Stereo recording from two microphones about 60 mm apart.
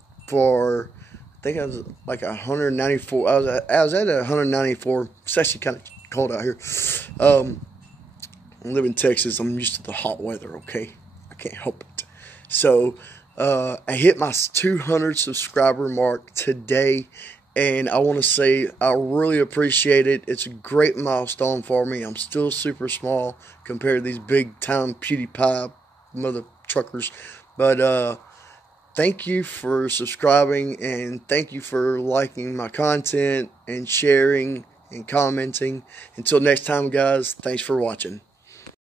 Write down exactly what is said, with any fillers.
for, I think I was like one hundred ninety-four. I was at, I was at one hundred ninety-four. It's actually kind of cold out here. Um, I live in Texas. I'm used to the hot weather, okay? I can't help it. So, uh, I hit my two hundred subscriber mark today. And I want to say I really appreciate it. It's a great milestone for me. I'm still super small compared to these big time PewDiePie mother truckers. But uh, thank you for subscribing, and thank you for liking my content and sharing and commenting. Until next time, guys, thanks for watching.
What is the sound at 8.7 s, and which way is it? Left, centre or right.
Speech, left.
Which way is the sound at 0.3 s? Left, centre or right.
Left.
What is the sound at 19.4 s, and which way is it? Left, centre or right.
A man's voice, left.